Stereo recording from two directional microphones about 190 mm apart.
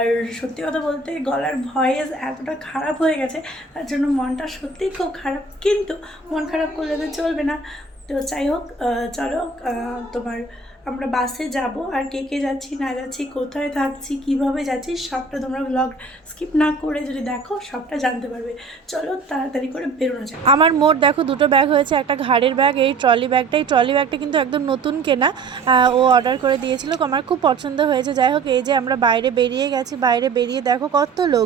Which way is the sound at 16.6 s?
5° left (ahead or behind).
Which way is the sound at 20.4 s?
30° right (ahead or behind).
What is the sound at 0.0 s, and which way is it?
A woman's voice, 5° left (ahead or behind).